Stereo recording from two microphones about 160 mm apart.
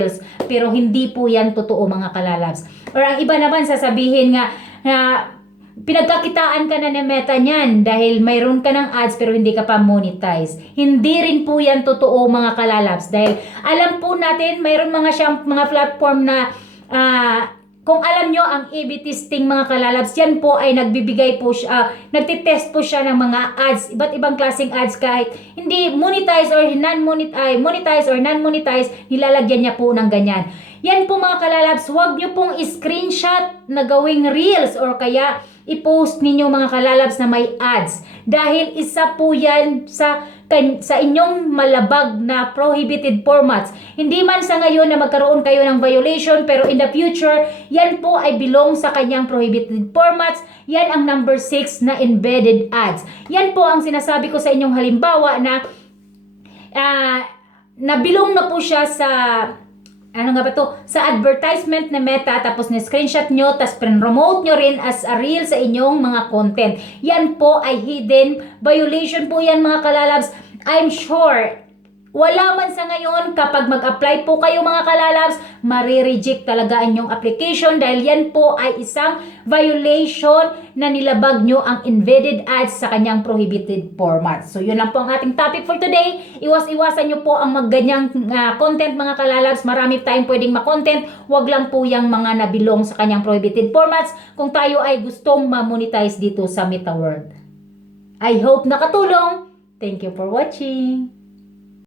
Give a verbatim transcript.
Pero hindi po yan totoo mga kalalabs. Or ang iba naman sasabihin nga na pinagkakitaan ka na ng Meta niyan dahil mayroon ka ng ads pero hindi ka pa monetize. Hindi rin po yan totoo mga kalalabs dahil alam po natin mayroon mga siyang mga platform na uh, kung alam nyo ang A B testing mga kalalabs, yan po ay nagbibigay po siya, uh, nagtitest po siya ng mga ads, iba't ibang klaseng ads kahit hindi monetize or non-monetize, monetize or non-monetize, nilalagyan niya po ng ganyan. Yan po mga kalalabs, huwag nyo pong screenshot na gawing reels or kaya i-post ninyo mga kalalabs na may ads. Dahil isa po yan sa, sa inyong malabag na prohibited formats. Hindi man sa ngayon na magkaroon kayo ng violation pero in the future, yan po ay belong sa kanyang prohibited formats. Yan ang number six na embedded ads. Yan po ang sinasabi ko sa inyong halimbawa na uh, nabilong na po siya sa ano nga ba to? Sa advertisement na Meta, tapos na-screenshot nyo, tapos promote nyo rin as a reel sa inyong mga content. Yan po ay hidden violation po yan mga kalalabs. I'm sure, wala man sa ngayon, kapag mag-apply po kayo mga kalalabs, marireject talaga ang inyong application dahil yan po ay isang violation na nilabag nyo ang embedded ads sa kanyang prohibited format. So yun lang po ang ating topic for today. Iwas-iwasan nyo po ang magganyang uh, content mga kalalabs. Marami tayong pwedeng makontent. Huwag lang po yung mga nabilong sa kanyang prohibited formats kung tayo ay gustong ma-monetize dito sa Meta World. I hope nakatulong. Thank you for watching.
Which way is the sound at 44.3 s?
15° left (ahead or behind).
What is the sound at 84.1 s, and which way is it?
A woman's voice, 40° left (ahead or behind).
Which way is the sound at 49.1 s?
45° left (ahead or behind).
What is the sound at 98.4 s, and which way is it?
Speech, 40° left (ahead or behind).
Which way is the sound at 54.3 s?
15° left (ahead or behind).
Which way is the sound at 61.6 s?
45° left (ahead or behind).